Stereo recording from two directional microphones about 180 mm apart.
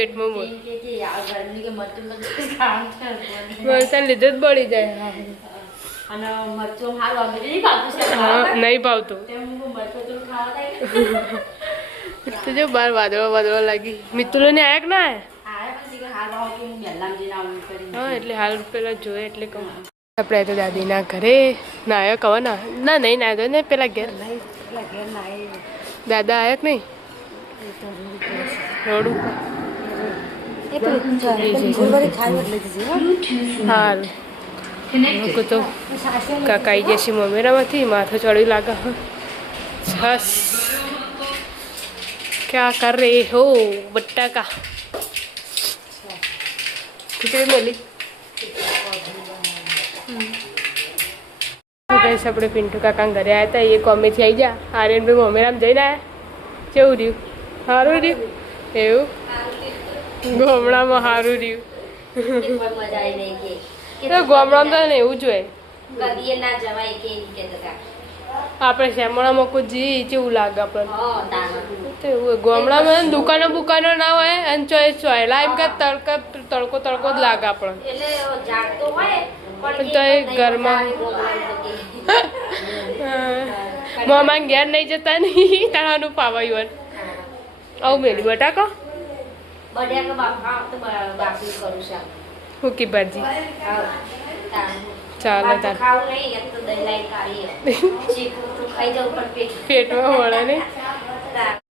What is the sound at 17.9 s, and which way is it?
Speech, centre (ahead or behind).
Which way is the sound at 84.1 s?
5° left (ahead or behind).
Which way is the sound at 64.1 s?
10° left (ahead or behind).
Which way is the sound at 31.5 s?
20° right (ahead or behind).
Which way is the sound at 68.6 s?
Centre (ahead or behind).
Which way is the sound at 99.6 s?
10° right (ahead or behind).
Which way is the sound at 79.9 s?
Centre (ahead or behind).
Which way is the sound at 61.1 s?
5° left (ahead or behind).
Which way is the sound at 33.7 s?
15° left (ahead or behind).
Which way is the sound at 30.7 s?
Centre (ahead or behind).